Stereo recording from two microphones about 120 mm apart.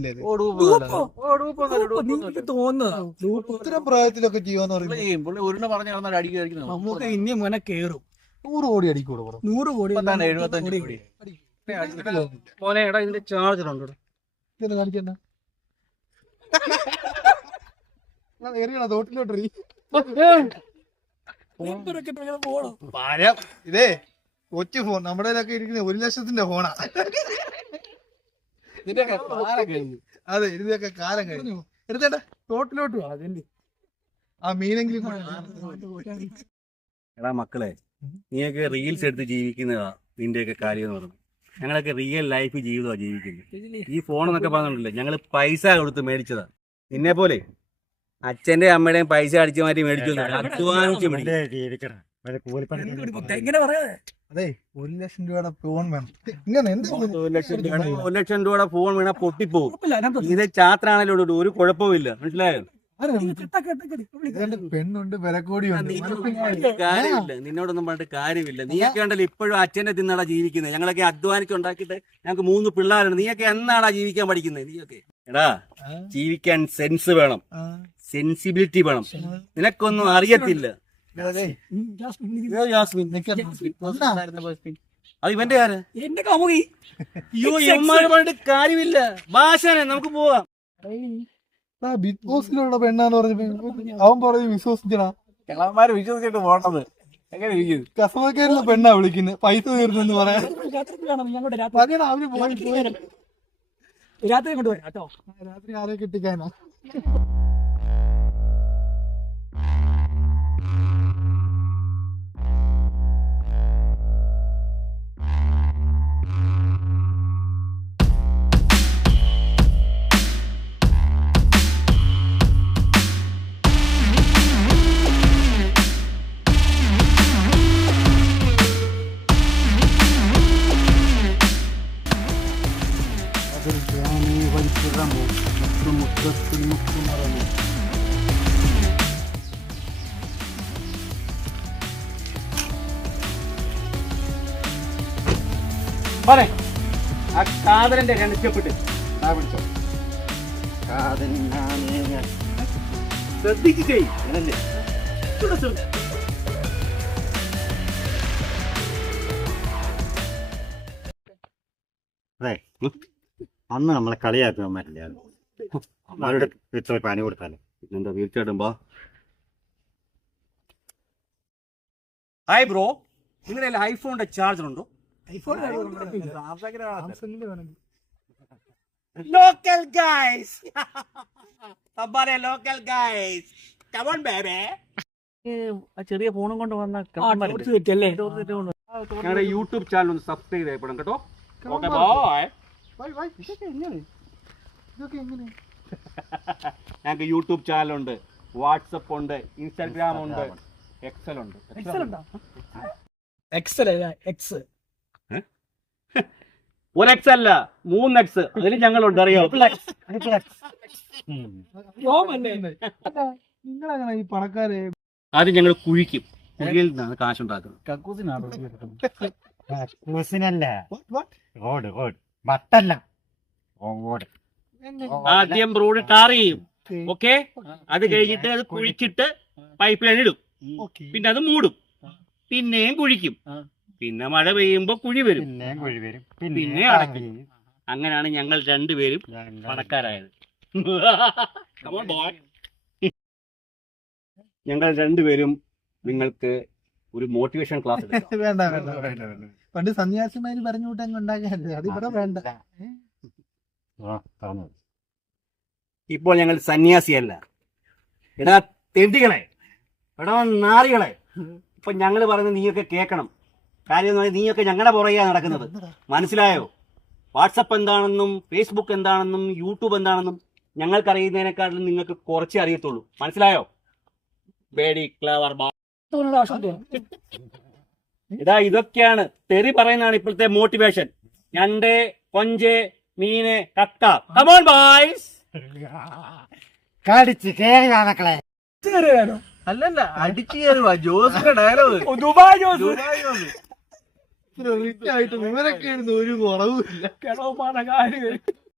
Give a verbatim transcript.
ഇത്തരം പ്രായത്തിലൊക്കെ ജീവന്ന് പറയുന്നത് നമുക്ക് ഇനി മോനെ കേറും. നൂറ് കോടി അടിക്കൂടെ? നൂറ് കോടി എഴുപത്തഞ്ച് കോടി മോനെ. എടാ ഇതിന്റെ ചാർജർ ഉണ്ടോ? ഇതെന്ന് കാണിക്കണ്ട. തോട്ടിലോട്ട് ഇതേ കൊച്ചു ഫോൺ നമ്മുടെ ഇരിക്കുന്ന ഒരു ലക്ഷത്തിന്റെ ഫോണാ. ഇതിന്റെയൊക്കെ കാലം കഴിഞ്ഞു. അതെ, ഇതിന്റെയൊക്കെ കാലം കഴിഞ്ഞു. എടുത്തേട്ടാ തോട്ടിലോട്ട് അതിന്റെ ആ മീനെങ്കിലും. എടാ മക്കളെ, നീയൊക്കെ റീൽസ് എടുത്ത് ജീവിക്കുന്നതാ നിന്റെയൊക്കെ കാര്യം എന്ന് പറഞ്ഞു. ഞങ്ങളൊക്കെ റിയൽ ലൈഫ് ജീവിതമാണ് ജീവിക്കുന്നത്. ഈ ഫോണെന്നൊക്കെ പറഞ്ഞിട്ടില്ലേ, ഞങ്ങൾ പൈസ കൊടുത്ത് മേടിച്ചതാ. നിന്നെ പോലെ അച്ഛന്റെ അമ്മയുടെയും പൈസ അടിച്ചു മാറ്റി മേടിച്ചു അധ്വാനിച്ച് മേടിക്കണം. അതെ, ഒരു ലക്ഷം രൂപയുടെ ഫോൺ വേണം. ഇങ്ങനെ ഒരു ലക്ഷം ഒരു ലക്ഷം രൂപയുടെ ഫോൺ വേണം, പൊട്ടിപ്പോവും. ഇത് ചാത്രാണല്ലോ, ഒരു കുഴപ്പമില്ല. മനസ്സിലായോ? പെണ്ണുണ്ട്, വിലക്കോടിയുണ്ട്. കാര്യമില്ല, നിന്നോടൊന്നും പറഞ്ഞിട്ട് കാര്യമില്ല. നീയൊക്കെ ഉണ്ടല്ലോ ഇപ്പോഴും അച്ഛനെ തിന്നാടാ ജീവിക്കുന്നത്. ഞങ്ങളൊക്കെ അധ്വാനിച്ചുണ്ടാക്കിയിട്ട് ഞങ്ങൾക്ക് മൂന്ന് പിള്ളേരുണ്ട്. നീയൊക്കെ എന്നാടാ ജീവിക്കാൻ പഠിക്കുന്നത്? നീയൊക്കെ എടാ ജീവിക്കാൻ സെൻസ് വേണം, സെൻസിബിലിറ്റി വേണം. നിനക്കൊന്നും അറിയത്തില്ല. അത് ഇവന്റെ ആര്? എന്റെ കാമുകി. അയ്യോ, ഇവന്മാര് പറഞ്ഞിട്ട് കാര്യമില്ല. ഭാഷനെ നമുക്ക് പോവാം. ബിഗ് ബോസിലുള്ള പെണ്ണാന്ന് പറഞ്ഞ അവൻ പറഞ്ഞ് വിശ്വസിച്ചടാ. ഞങ്ങളന്മാര് വിശ്വസിച്ചിട്ട് പോണത് എങ്ങനെ ഇരിക്കും? കസ്റ്റമർക്കാരിലെ പെണ്ണാ വിളിക്കുന്നത്, പൈസ തീർന്നെന്ന് പറയാൻ. രാത്രി കൊണ്ടുവരാം കേട്ടോ. രാത്രി ആരെ കിട്ടിക്കാനാ? ആ കാതലന്റെ രണിച്ചപ്പെട്ട് ശ്രദ്ധിച്ചിട്ടേ അല്ലേ? അന്ന് നമ്മളെ കളിയാക്കുമാരില്ല. അവരുടെ ഇത്ര പണി കൊടുത്താലേ പിന്നെന്താ? തീർച്ചയായിട്ടും പോ. ഹായ് ബ്രോ, നിങ്ങളുടെ ഐഫോണിന്റെ ചാർജർ ഉണ്ടോ? Local guys, local guys, come on baby. ചെറിയ ഫോണും കൊണ്ട് വന്ന ഞങ്ങളുടെ യൂട്യൂബ് ചാനൽ ഒന്ന് സബ്സ്ക്രൈബ് ചെയ്യപ്പെടും കേട്ടോ. Okay bye. ഞങ്ങൾക്ക് യൂട്യൂബ് ചാനലുണ്ട്, വാട്സപ്പ് ഉണ്ട്, ഇൻസ്റ്റാഗ്രാം ഉണ്ട്, എക്സൽ ഉണ്ട്. എക്സ് ഒരു എക്സ് അല്ല, മൂന്ന് എക്സ്. അതിൽ ഞങ്ങളുണ്ട്, അറിയോ? നിങ്ങളങ്ങനെ ഈ പണക്കാരെ ആദ്യം ഞങ്ങൾ കുഴിക്കും, കുഴിയിൽ നിന്നാണ് കാശുണ്ടാക്കുന്നത്. ആദ്യം റോഡ് ടാർ ചെയ്യും, ഓക്കെ. അത് കഴിഞ്ഞിട്ട് അത് കുഴിച്ചിട്ട് പൈപ്പ് ലൈൻ ഇടും, പിന്നെ അത് മൂടും, പിന്നെയും കുഴിക്കും, പിന്നെ മഴ പെയ്യുമ്പോ കുഴി വരും, പിന്നെ അടയ്ക്കും. അങ്ങനെയാണ് ഞങ്ങൾ രണ്ടുപേരും പണക്കാരായത്. ഞങ്ങൾ രണ്ടുപേരും നിങ്ങൾക്ക് ഒരു മോട്ടിവേഷൻ ക്ലാസ് വേണ്ട വേണ്ട പണ്ട് സന്യാസിമാര് പറഞ്ഞു വിട്ടങ്ങ് ഉണ്ടാക്കാറില്ല, അത് ഇവിടെ വേണ്ട. ഇപ്പോൾ ഞങ്ങൾ സന്യാസിയല്ല. എടാ തെണ്ടികളെ, എടാ നാറികളെ, ഇപ്പൊ ഞങ്ങൾ പറയുന്നത് നീയൊക്കെ കേൾക്കണം. കാര്യം എന്ന് പറഞ്ഞാൽ നീയൊക്കെ ഞങ്ങളുടെ പുറകെയാണ് നടക്കുന്നത്, മനസ്സിലായോ? വാട്സപ്പ് എന്താണെന്നും ഫേസ്ബുക്ക് എന്താണെന്നും യൂട്യൂബ് എന്താണെന്നും ഞങ്ങൾക്ക് അറിയുന്നതിനേക്കാളും നിങ്ങൾക്ക് കുറച്ചേ അറിയത്തുള്ളൂ, മനസ്സിലായോ? Very clever. ഇതാ ഇതൊക്കെയാണ് തെറി പറയുന്നതാണ് ഇപ്പോഴത്തെ മോട്ടിവേഷൻ. ഞണ്ട്, കൊഞ്ച്, മീന്, കക്ക. Come on boys. കടിച്ച് കേറാനക്കളെ. അല്ലല്ല, അടിച്ചു കയറുവാ. ജോസിന്റെ dialogue. Dubai Jose. Dubai Jose. ഇത്ര റിച്ച് ആയിട്ട് വിവരൊക്കെ ഒരു കുറവില്ല.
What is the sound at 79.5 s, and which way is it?
A man's voice, 5° left (ahead or behind).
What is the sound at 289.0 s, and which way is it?
Speech, centre (ahead or behind).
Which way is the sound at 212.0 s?
45° right (ahead or behind).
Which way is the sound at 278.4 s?
15° left (ahead or behind).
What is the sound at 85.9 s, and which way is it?
A woman's voice, 70° left (ahead or behind).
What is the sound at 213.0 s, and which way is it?
Speech, 5° left (ahead or behind).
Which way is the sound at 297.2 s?
Centre (ahead or behind).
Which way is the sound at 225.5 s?
15° left (ahead or behind).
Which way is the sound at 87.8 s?
5° left (ahead or behind).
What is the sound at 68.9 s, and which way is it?
Speech, 5° left (ahead or behind).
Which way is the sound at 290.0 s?
25° left (ahead or behind).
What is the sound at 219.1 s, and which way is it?
Speech, 25° left (ahead or behind).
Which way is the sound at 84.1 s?
5° right (ahead or behind).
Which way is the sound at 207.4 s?
5° left (ahead or behind).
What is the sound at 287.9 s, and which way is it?
Speech, 30° left (ahead or behind).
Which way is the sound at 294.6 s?
30° left (ahead or behind).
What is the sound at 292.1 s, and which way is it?
Speech, 5° left (ahead or behind).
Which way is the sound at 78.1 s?
Centre (ahead or behind).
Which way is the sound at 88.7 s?
10° left (ahead or behind).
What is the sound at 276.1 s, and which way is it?
Speech, 15° left (ahead or behind).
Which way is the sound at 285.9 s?
25° left (ahead or behind).